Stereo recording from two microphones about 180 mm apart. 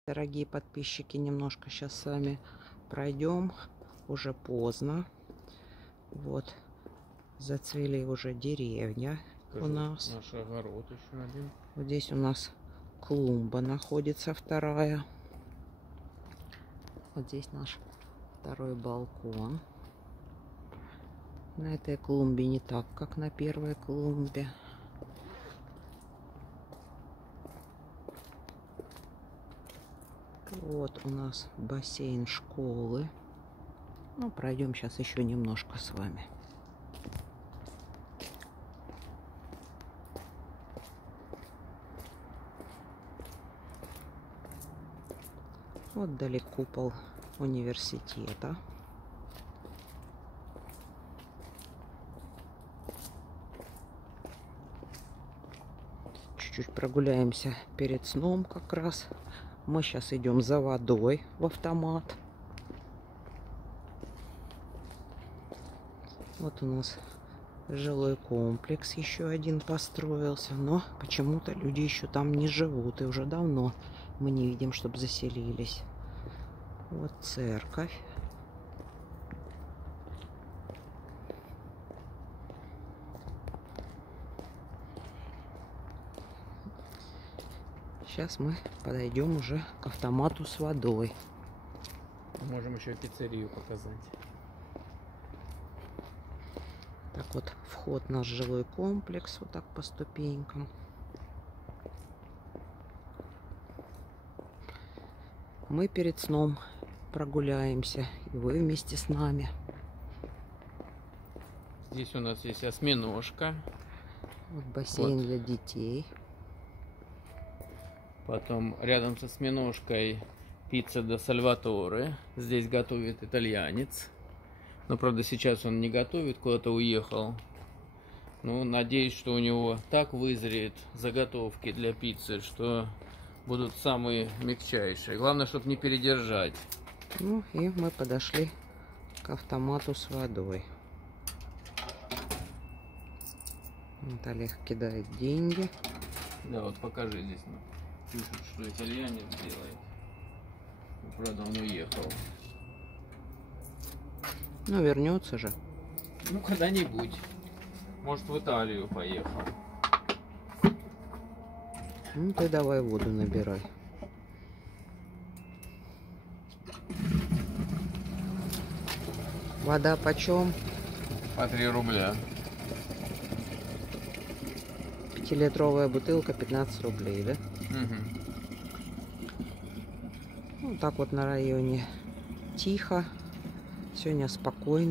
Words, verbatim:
Дорогие подписчики, немножко сейчас с вами пройдем. Уже поздно. Вот. Зацвели уже деревья. Скажу, у нас. Наш огород еще один. Вот здесь у нас клумба находится, вторая. Вот здесь наш второй балкон. На этой клумбе не так, как на первой клумбе. Вот у нас бассейн школы. Ну, пройдем сейчас еще немножко с вами. Вот далеко купол университета. Чуть-чуть прогуляемся перед сном как раз. Мы сейчас идем за водой в автомат. Вот у нас жилой комплекс еще один построился, но почему-то люди еще там не живут, и уже давно мы не видим, чтобы заселились. Вот церковь. Сейчас мы подойдем уже к автомату с водой. Можем еще пиццерию показать. Так вот, вход в наш жилой комплекс, вот так по ступенькам. Мы перед сном прогуляемся, и вы вместе с нами. Здесь у нас есть осьминожка. Вот бассейн вот для детей. Потом рядом с осьминожкой пицца де Сальваторе. Здесь готовит итальянец. Но, правда, сейчас он не готовит, куда-то уехал. Ну, надеюсь, что у него так вызреет заготовки для пиццы, что будут самые мягчайшие. Главное, чтобы не передержать. Ну, и мы подошли к автомату с водой. Вот Олег кидает деньги. Да, вот покажи здесь. Пишут, что итальянец делает. Правда, он уехал. Ну, вернется же. Ну, когда-нибудь. Может, в Италию поехал. Ну, ты давай воду набирай. Вода почем? По три рубля. Пятилитровая бутылка пятнадцать рублей, да? Угу. Вот так вот на районе тихо. Сегодня спокойно.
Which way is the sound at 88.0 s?
Centre (ahead or behind).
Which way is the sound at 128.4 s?
45° left (ahead or behind).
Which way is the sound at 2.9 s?
Centre (ahead or behind).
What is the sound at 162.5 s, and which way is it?
Speech, 15° right (ahead or behind).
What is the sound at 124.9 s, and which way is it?
Speech, 40° left (ahead or behind).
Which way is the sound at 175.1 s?
Centre (ahead or behind).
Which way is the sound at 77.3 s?
Centre (ahead or behind).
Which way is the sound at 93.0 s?
40° right (ahead or behind).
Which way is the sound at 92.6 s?
45° right (ahead or behind).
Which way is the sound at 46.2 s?
Centre (ahead or behind).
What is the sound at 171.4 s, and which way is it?
Speech, 10° left (ahead or behind).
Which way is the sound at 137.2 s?
5° right (ahead or behind).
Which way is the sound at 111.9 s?
40° left (ahead or behind).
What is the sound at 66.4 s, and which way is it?
Speech, centre (ahead or behind).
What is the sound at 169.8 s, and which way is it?
Speech, 5° right (ahead or behind).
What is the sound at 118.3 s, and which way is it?
Speech, 45° left (ahead or behind).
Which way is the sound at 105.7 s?
Centre (ahead or behind).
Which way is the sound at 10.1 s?
25° right (ahead or behind).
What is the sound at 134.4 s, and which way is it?
Speech, 20° left (ahead or behind).